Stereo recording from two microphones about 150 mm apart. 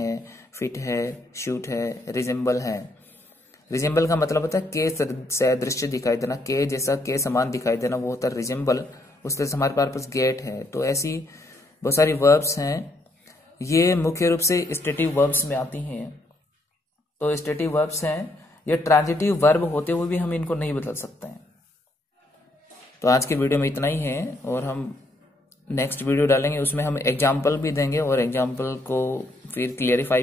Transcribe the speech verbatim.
है, फिट है, शूट है, रिजेंबल है। रिजेंबल का मतलब होता है के सदृश दिखाई देना, के जैसा, के समान दिखाई देना, वो होता है रिजेंबल। उस तरह से हमारे पास गेट है। तो ऐसी बहुत सारी वर्ब्स हैं, ये मुख्य रूप से स्टेटिव वर्ब्स में आती हैं। तो स्टेटिव वर्ब्स हैं, ये ट्रांजिटिव वर्ब होते हुए भी हम इनको नहीं बदल सकते हैं। तो आज की वीडियो में इतना ही है, और हम नेक्स्ट वीडियो डालेंगे, उसमें हम एग्जाम्पल भी देंगे और एग्जाम्पल को फिर क्लियरिफाई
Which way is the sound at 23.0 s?
20° left (ahead or behind).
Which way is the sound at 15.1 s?
10° left (ahead or behind).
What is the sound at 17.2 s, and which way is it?
Speech, 15° left (ahead or behind).